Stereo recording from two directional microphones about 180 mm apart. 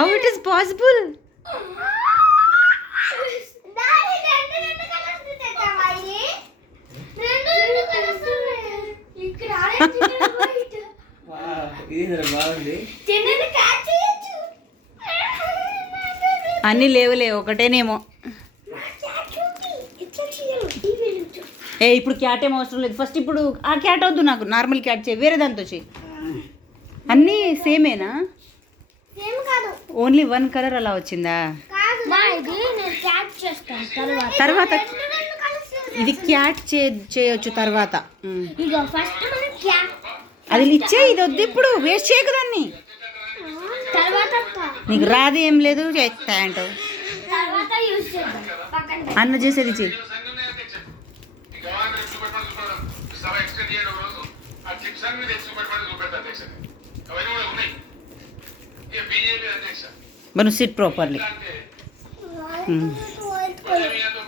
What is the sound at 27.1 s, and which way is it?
Speech, 5° right (ahead or behind).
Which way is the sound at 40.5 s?
10° right (ahead or behind).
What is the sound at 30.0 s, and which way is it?
Speech, 5° right (ahead or behind).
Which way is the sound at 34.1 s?
10° right (ahead or behind).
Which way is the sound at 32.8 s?
35° right (ahead or behind).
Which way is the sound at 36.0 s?
20° right (ahead or behind).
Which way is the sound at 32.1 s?
20° right (ahead or behind).